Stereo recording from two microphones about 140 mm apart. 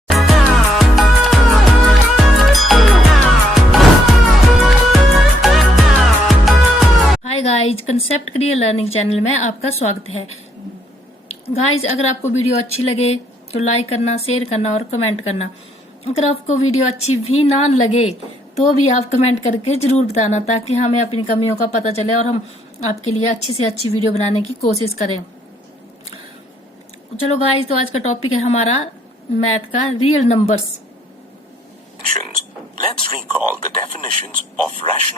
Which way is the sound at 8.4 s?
50° left (ahead or behind).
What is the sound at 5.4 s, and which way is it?
Music, centre (ahead or behind).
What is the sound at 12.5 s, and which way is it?
A woman's voice, 50° left (ahead or behind).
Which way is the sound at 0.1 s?
Centre (ahead or behind).